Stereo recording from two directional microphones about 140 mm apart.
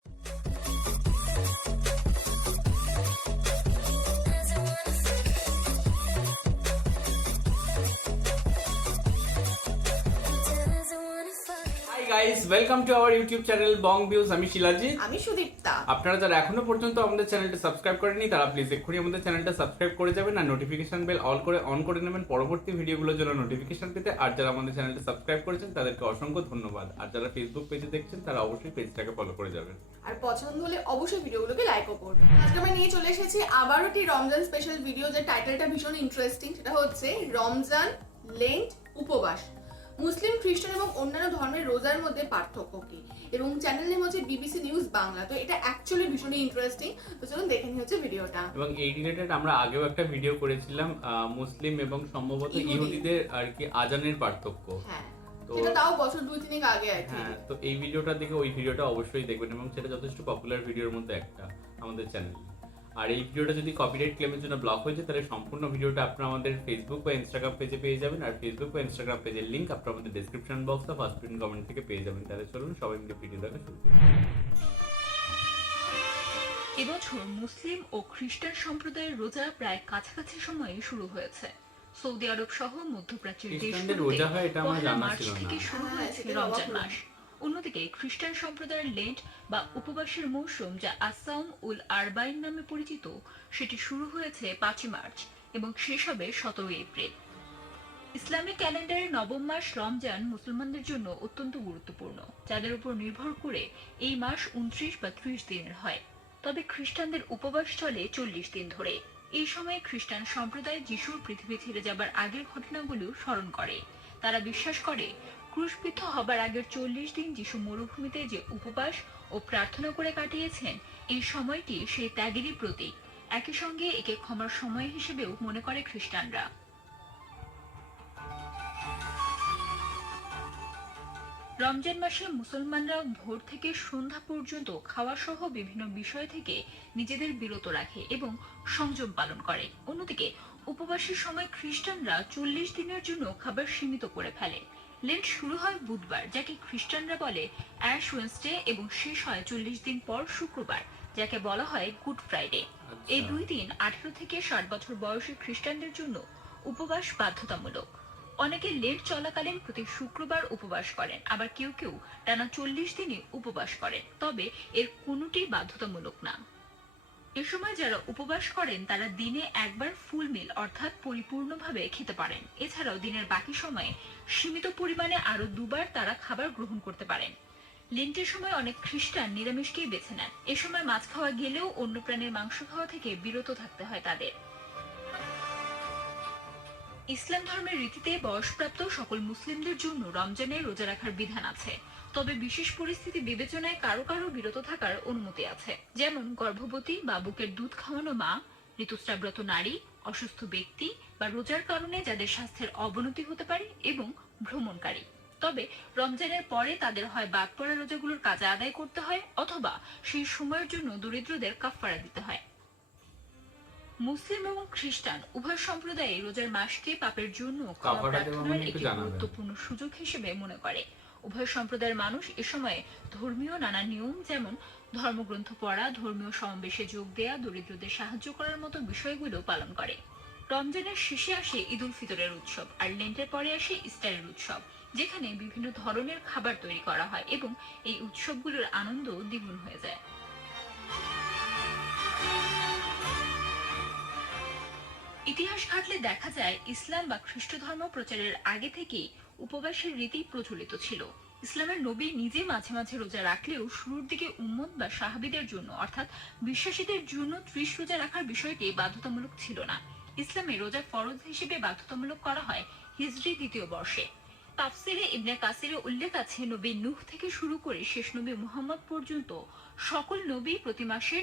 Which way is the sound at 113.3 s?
10° right (ahead or behind).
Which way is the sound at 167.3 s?
10° right (ahead or behind).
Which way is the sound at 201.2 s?
15° right (ahead or behind).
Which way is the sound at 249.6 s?
10° right (ahead or behind).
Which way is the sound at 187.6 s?
10° right (ahead or behind).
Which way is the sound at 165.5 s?
10° right (ahead or behind).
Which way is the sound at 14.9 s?
20° left (ahead or behind).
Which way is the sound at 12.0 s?
10° right (ahead or behind).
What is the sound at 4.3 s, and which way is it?
Music, centre (ahead or behind).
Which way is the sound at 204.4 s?
10° right (ahead or behind).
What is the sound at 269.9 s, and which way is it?
A woman's voice, 10° right (ahead or behind).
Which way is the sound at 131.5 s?
15° right (ahead or behind).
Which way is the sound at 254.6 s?
10° right (ahead or behind).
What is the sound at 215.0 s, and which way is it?
Speech, 15° right (ahead or behind).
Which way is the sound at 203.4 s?
10° right (ahead or behind).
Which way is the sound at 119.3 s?
10° right (ahead or behind).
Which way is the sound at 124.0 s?
15° right (ahead or behind).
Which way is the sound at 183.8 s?
10° right (ahead or behind).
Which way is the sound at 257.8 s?
10° right (ahead or behind).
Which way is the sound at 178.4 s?
10° right (ahead or behind).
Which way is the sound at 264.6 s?
10° right (ahead or behind).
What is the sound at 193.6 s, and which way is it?
Speech, 15° right (ahead or behind).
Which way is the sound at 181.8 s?
10° right (ahead or behind).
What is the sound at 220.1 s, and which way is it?
Speech, 10° right (ahead or behind).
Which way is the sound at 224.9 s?
10° right (ahead or behind).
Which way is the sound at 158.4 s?
10° right (ahead or behind).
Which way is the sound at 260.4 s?
15° right (ahead or behind).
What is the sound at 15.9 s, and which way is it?
Speech, 10° right (ahead or behind).